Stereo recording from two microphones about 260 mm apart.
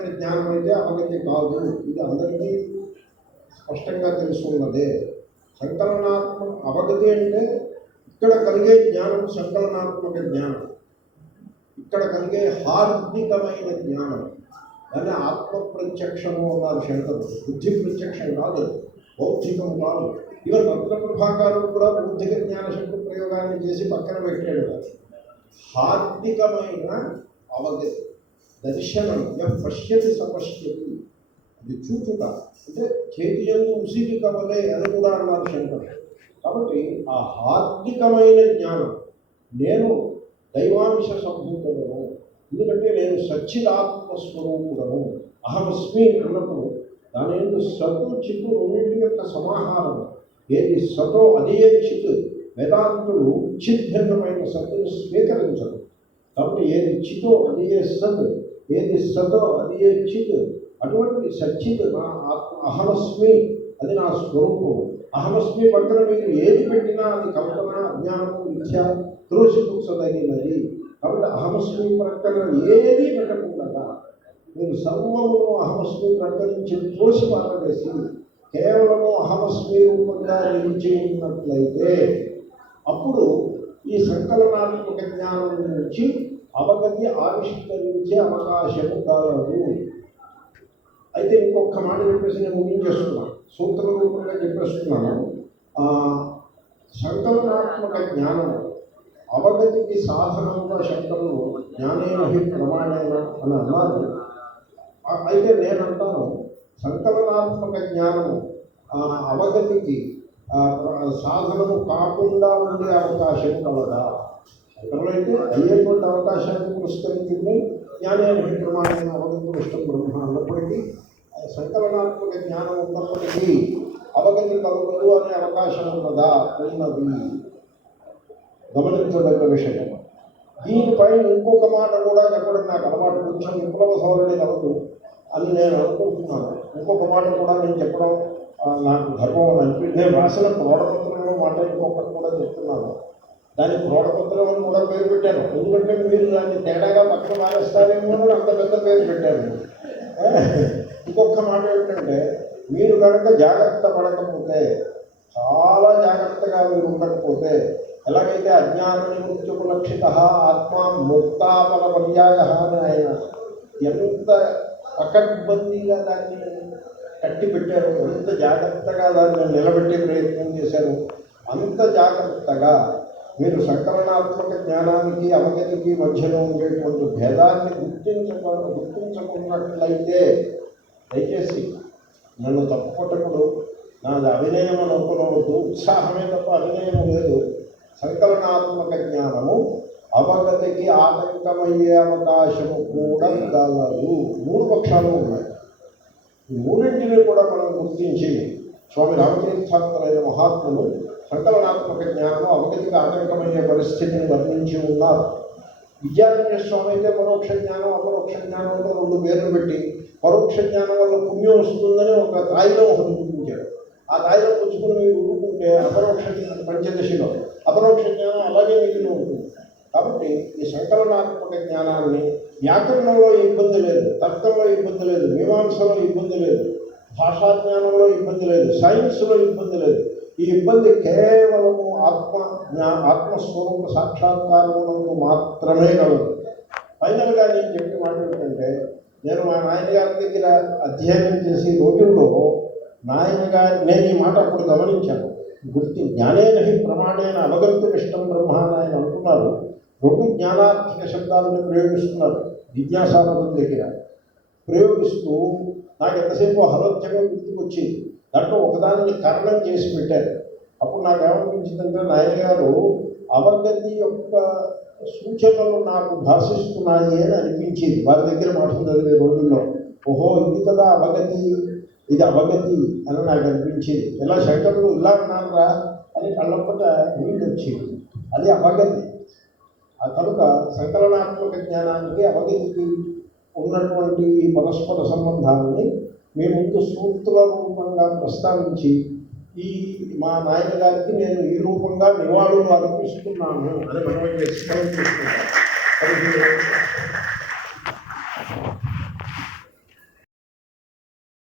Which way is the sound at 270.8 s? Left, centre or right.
Right.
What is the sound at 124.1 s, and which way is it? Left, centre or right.
A man's voice, right.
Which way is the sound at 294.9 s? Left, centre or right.
Right.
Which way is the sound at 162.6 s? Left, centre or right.
Right.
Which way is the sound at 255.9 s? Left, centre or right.
Right.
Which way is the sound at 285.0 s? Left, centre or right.
Right.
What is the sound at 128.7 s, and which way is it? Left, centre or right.
A man's voice, right.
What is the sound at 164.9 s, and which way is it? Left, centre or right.
A man's voice, right.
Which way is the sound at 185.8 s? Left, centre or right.
Right.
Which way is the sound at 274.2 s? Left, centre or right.
Right.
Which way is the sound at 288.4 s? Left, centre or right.
Right.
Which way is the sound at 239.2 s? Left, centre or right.
Right.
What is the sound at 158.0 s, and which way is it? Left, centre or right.
A man's voice, right.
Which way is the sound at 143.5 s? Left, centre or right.
Right.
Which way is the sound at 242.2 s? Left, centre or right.
Right.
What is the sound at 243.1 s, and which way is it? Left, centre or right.
A man's voice, right.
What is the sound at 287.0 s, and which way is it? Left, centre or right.
Speech, right.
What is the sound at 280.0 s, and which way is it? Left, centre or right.
Speech, right.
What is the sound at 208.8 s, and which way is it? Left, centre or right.
A man's voice, right.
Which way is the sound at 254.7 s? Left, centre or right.
Right.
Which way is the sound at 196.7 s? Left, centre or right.
Right.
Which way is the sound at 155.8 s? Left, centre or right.
Right.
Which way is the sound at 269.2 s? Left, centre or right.
Right.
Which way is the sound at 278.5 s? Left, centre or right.
Right.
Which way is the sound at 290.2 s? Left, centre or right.
Right.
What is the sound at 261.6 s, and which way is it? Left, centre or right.
A man's voice, right.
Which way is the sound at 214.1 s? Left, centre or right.
Right.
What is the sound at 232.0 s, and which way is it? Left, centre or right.
A man's voice, right.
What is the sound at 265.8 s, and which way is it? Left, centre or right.
A man's voice, right.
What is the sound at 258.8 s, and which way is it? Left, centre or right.
A man's voice, right.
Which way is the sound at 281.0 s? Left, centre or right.
Right.